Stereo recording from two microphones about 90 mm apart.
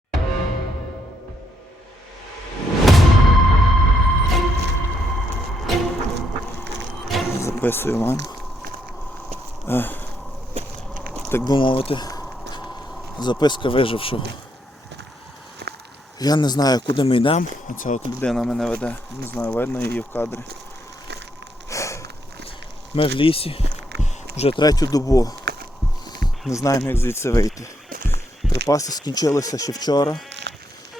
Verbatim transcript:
Записуємо, так би мовити, записка вижившого. Я не знаю, куди ми йдемо. Оця от людина мене веде, не знаю, видно її в кадрі. Ми в лісі вже третю добу. Не знаємо, як звідси вийти. Припаси скінчилися ще вчора.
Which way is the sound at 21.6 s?
35° left (ahead or behind).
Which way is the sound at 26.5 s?
40° left (ahead or behind).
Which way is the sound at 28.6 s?
40° left (ahead or behind).